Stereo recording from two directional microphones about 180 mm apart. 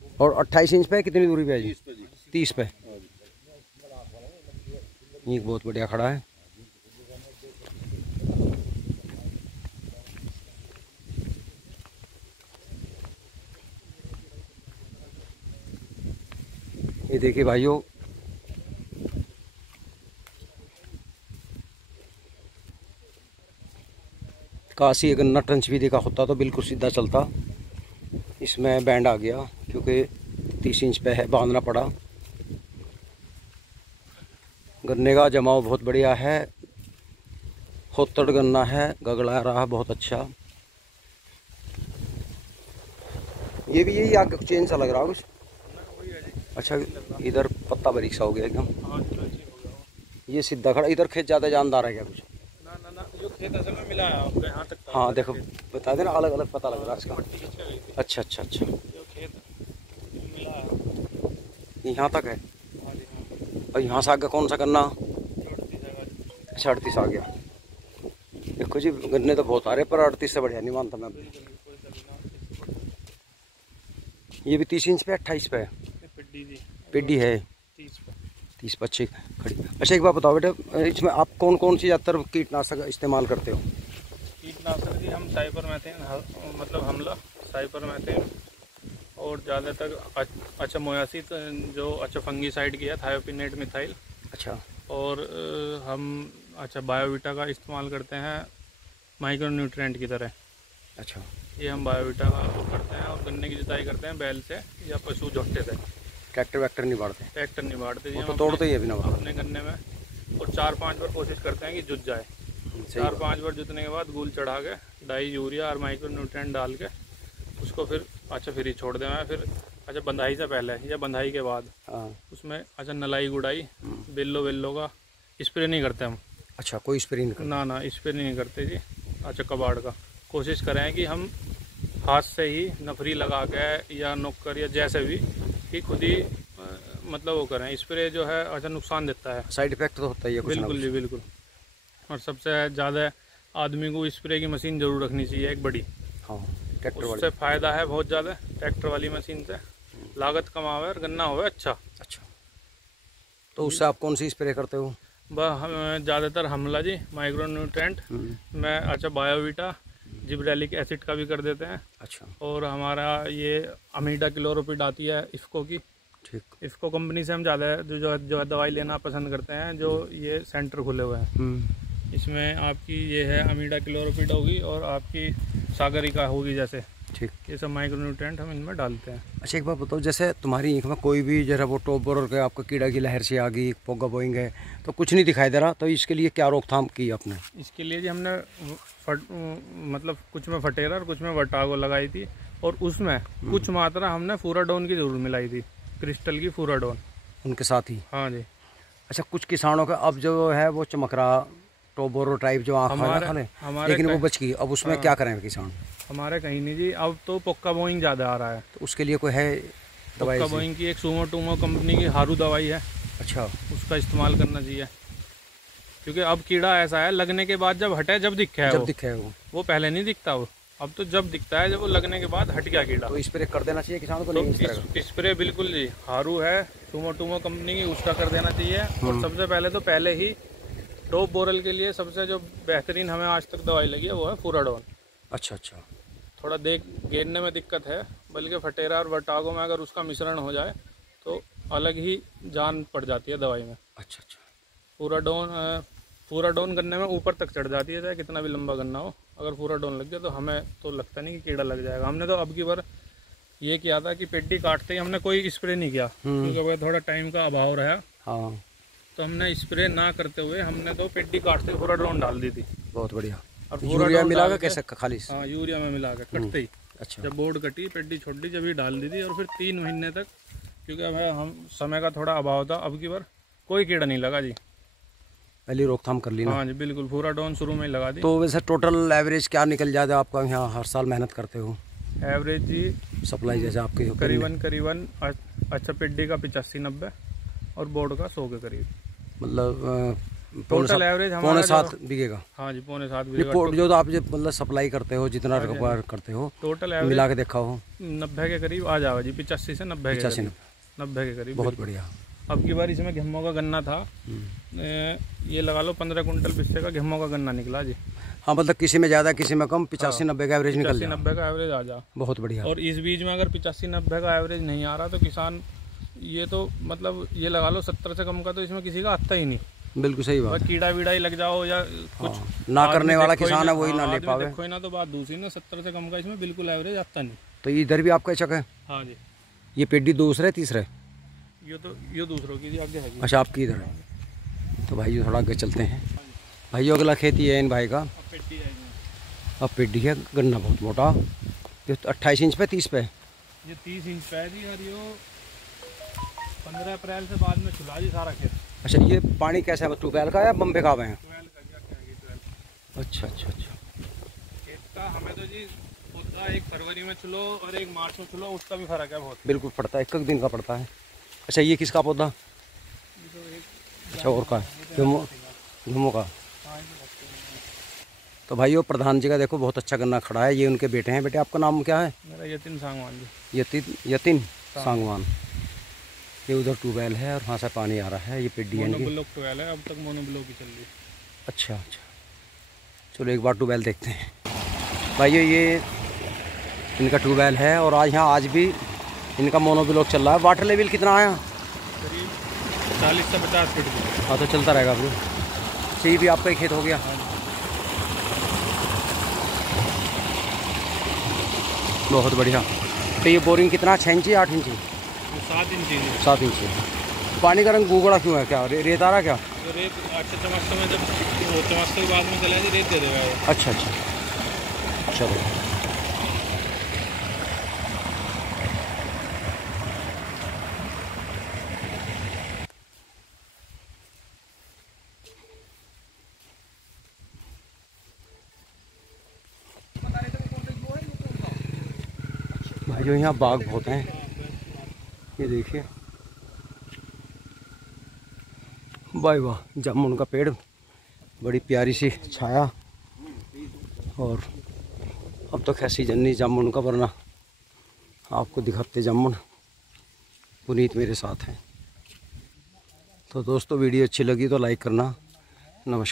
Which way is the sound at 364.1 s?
Centre (ahead or behind).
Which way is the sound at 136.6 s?
5° right (ahead or behind).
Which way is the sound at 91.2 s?
10° right (ahead or behind).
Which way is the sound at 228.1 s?
15° right (ahead or behind).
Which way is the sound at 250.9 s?
20° right (ahead or behind).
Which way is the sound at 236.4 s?
20° right (ahead or behind).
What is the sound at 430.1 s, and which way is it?
Vehicle, 60° left (ahead or behind).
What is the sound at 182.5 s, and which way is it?
Speech, 5° right (ahead or behind).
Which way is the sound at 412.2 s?
40° right (ahead or behind).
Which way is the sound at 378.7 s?
50° right (ahead or behind).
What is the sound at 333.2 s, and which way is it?
Speech, 5° left (ahead or behind).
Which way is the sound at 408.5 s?
10° left (ahead or behind).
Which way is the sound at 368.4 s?
Centre (ahead or behind).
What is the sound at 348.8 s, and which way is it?
Speech, centre (ahead or behind).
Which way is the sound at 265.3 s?
60° right (ahead or behind).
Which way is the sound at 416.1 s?
40° right (ahead or behind).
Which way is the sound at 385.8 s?
45° right (ahead or behind).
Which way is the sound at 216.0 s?
10° right (ahead or behind).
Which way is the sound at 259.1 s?
90° left.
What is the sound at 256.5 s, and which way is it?
Speech, 55° left (ahead or behind).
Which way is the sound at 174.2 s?
30° right (ahead or behind).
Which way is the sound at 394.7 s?
20° left (ahead or behind).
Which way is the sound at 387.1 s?
5° right (ahead or behind).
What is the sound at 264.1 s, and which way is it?
Speech, centre (ahead or behind).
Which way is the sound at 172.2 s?
55° right (ahead or behind).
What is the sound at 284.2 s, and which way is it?
A man's voice, 15° right (ahead or behind).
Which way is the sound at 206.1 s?
15° right (ahead or behind).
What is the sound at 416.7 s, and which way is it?
Stream, 55° right (ahead or behind).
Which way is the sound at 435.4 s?
10° right (ahead or behind).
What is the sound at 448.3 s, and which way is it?
Speech, 15° right (ahead or behind).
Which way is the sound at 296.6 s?
5° right (ahead or behind).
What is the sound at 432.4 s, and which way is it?
Wild animals, 70° left (ahead or behind).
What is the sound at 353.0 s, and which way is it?
Speech, 5° right (ahead or behind).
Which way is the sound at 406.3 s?
20° left (ahead or behind).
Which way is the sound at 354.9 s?
70° right (ahead or behind).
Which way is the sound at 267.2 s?
65° right (ahead or behind).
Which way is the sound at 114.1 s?
10° right (ahead or behind).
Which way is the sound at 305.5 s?
20° left (ahead or behind).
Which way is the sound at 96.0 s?
10° left (ahead or behind).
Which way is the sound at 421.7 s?
45° right (ahead or behind).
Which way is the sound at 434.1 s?
50° left (ahead or behind).